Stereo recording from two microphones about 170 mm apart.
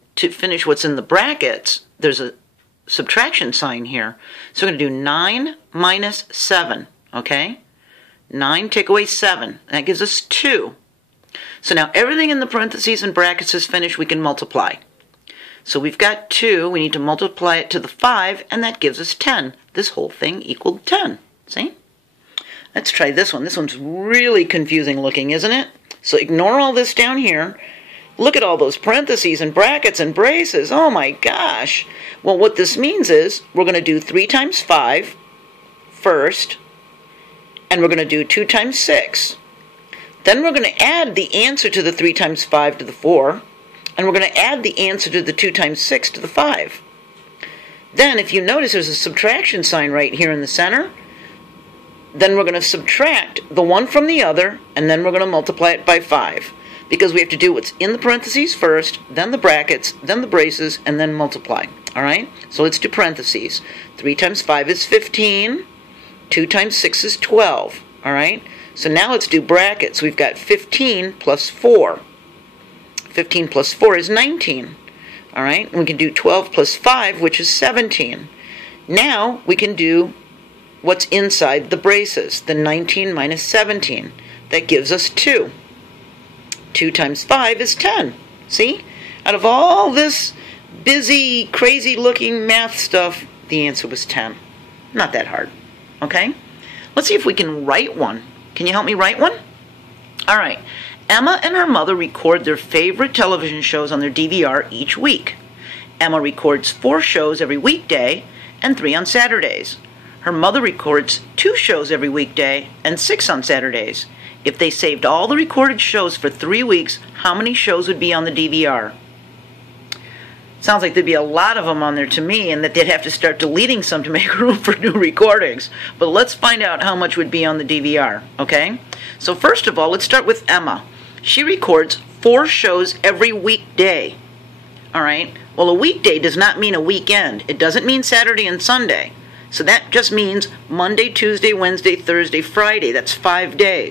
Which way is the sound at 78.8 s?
20° right (ahead or behind).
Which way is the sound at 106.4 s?
10° right (ahead or behind).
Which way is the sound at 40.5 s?
20° right (ahead or behind).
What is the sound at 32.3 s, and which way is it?
Speech, 10° left (ahead or behind).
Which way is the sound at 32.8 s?
15° right (ahead or behind).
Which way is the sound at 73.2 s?
20° right (ahead or behind).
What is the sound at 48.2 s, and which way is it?
Speech, 15° right (ahead or behind).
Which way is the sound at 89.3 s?
15° right (ahead or behind).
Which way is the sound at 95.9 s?
10° right (ahead or behind).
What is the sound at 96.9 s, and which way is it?
Speech, 15° right (ahead or behind).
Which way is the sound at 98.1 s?
20° right (ahead or behind).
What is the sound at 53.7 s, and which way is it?
Speech, 15° right (ahead or behind).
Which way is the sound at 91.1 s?
15° right (ahead or behind).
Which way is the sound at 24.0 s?
10° right (ahead or behind).